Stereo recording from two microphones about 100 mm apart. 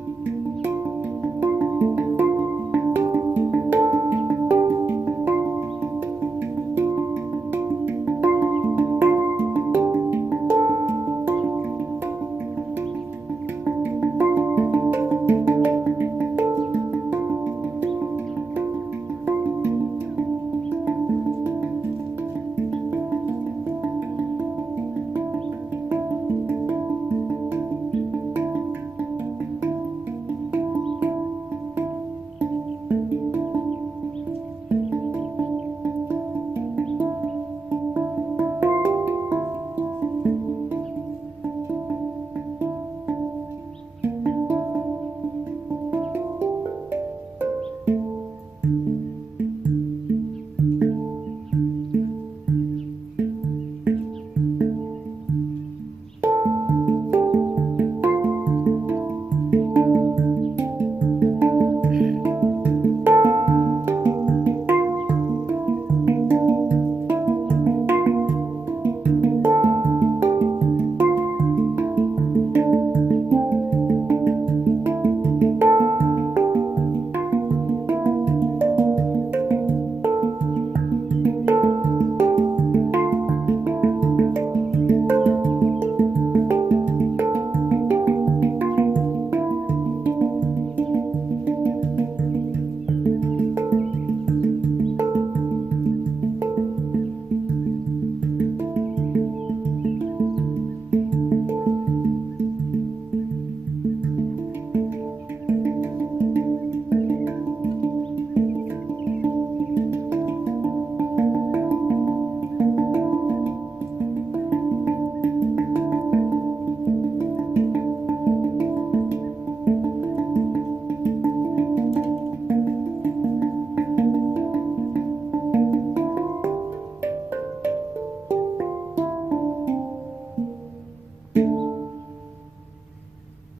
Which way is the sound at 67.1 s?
20° right (ahead or behind).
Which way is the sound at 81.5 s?
20° right (ahead or behind).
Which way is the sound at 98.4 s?
15° right (ahead or behind).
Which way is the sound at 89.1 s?
20° right (ahead or behind).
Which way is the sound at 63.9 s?
35° right (ahead or behind).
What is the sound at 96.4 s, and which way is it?
Music, 20° right (ahead or behind).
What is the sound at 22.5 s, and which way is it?
Music, 20° right (ahead or behind).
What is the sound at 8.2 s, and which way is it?
Music, 20° right (ahead or behind).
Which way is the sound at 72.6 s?
25° right (ahead or behind).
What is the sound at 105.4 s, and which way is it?
Music, 20° right (ahead or behind).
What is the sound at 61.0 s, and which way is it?
Music, 15° right (ahead or behind).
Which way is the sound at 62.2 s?
25° right (ahead or behind).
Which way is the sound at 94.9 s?
25° right (ahead or behind).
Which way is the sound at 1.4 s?
20° right (ahead or behind).